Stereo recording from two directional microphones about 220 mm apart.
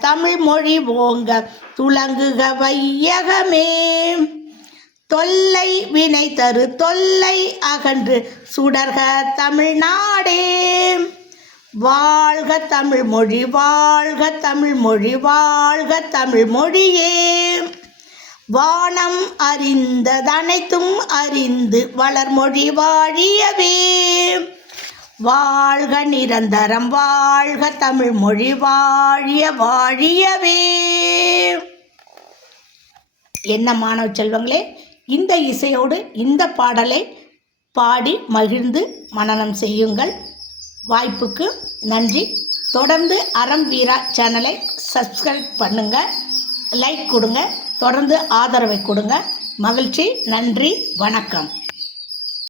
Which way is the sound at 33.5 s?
20° left (ahead or behind).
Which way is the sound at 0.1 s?
20° left (ahead or behind).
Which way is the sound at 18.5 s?
15° left (ahead or behind).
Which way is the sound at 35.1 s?
15° left (ahead or behind).